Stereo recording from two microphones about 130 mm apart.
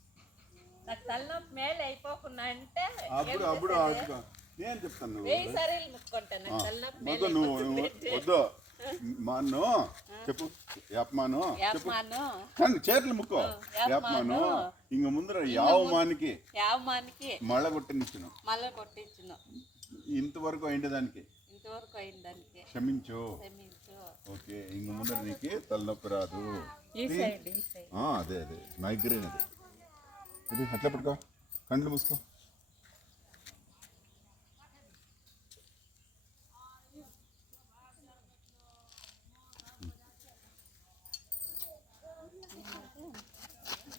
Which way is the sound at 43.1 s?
25° left (ahead or behind).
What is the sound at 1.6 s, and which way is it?
Speech, 10° right (ahead or behind).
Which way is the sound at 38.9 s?
35° left (ahead or behind).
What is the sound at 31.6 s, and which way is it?
Speech, 25° right (ahead or behind).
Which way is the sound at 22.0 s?
Centre (ahead or behind).